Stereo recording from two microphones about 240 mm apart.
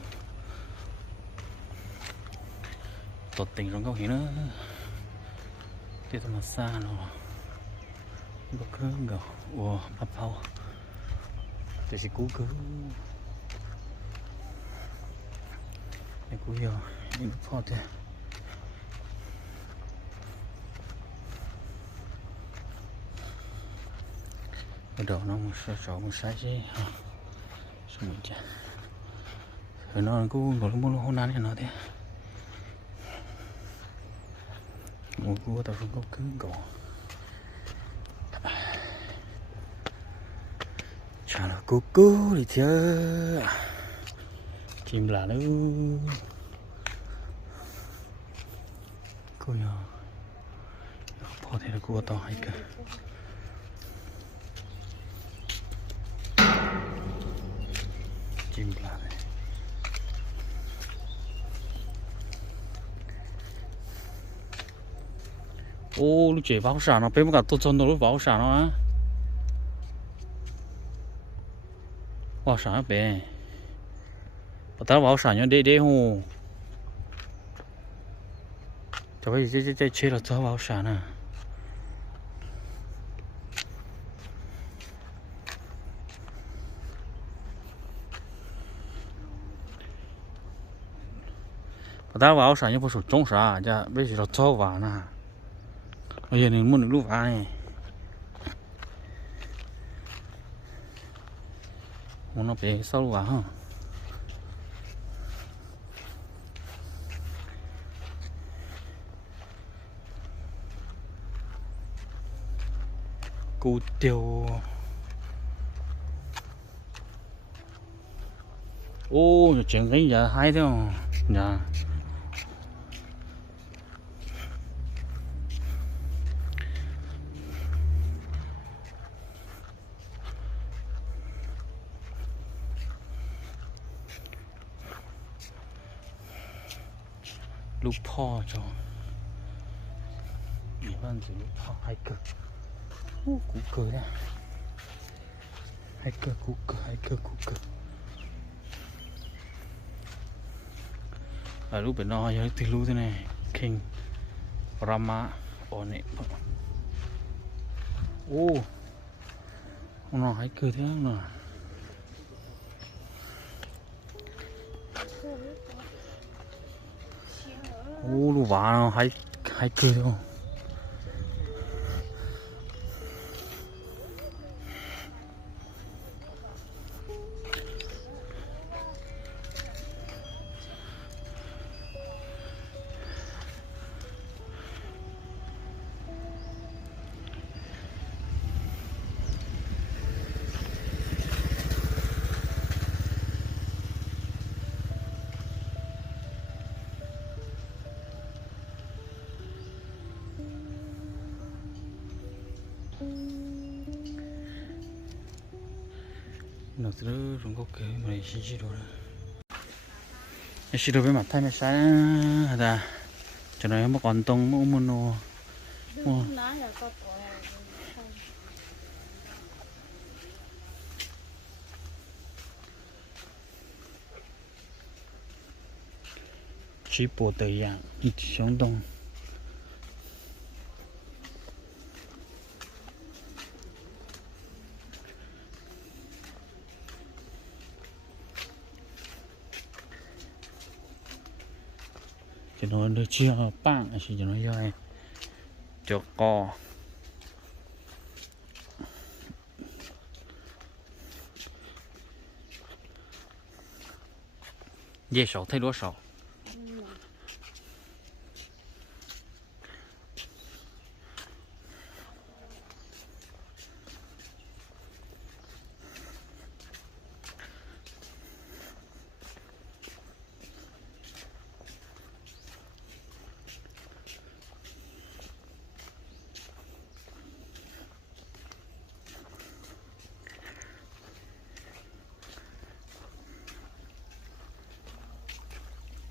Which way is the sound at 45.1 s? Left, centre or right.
Right.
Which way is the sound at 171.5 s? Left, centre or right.
Centre.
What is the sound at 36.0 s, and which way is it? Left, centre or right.
Mantra, centre.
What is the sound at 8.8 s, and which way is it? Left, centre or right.
Speech, centre.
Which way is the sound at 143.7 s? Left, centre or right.
Centre.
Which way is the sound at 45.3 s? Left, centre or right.
Right.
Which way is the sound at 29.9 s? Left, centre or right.
Centre.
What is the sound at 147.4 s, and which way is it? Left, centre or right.
Speech, centre.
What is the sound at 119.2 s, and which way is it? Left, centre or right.
Speech, right.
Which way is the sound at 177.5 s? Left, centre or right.
Centre.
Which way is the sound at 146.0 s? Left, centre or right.
Centre.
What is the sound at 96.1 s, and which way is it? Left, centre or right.
A man's voice, right.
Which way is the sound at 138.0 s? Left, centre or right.
Centre.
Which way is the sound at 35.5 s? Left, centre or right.
Centre.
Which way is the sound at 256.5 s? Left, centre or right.
Right.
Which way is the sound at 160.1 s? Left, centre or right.
Centre.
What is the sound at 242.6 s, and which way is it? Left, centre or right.
Speech, right.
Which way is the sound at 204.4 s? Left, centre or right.
Centre.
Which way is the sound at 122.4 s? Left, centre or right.
Right.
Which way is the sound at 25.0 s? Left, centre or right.
Centre.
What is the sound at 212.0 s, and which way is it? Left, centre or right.
Humming, centre.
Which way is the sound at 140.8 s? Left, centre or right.
Centre.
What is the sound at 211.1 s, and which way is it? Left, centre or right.
Speech, centre.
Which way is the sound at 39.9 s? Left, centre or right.
Centre.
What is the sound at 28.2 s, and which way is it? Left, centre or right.
Mantra, centre.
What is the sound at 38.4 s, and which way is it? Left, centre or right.
Gasp, centre.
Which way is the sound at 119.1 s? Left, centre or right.
Right.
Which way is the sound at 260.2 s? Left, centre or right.
Right.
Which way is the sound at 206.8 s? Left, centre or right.
Centre.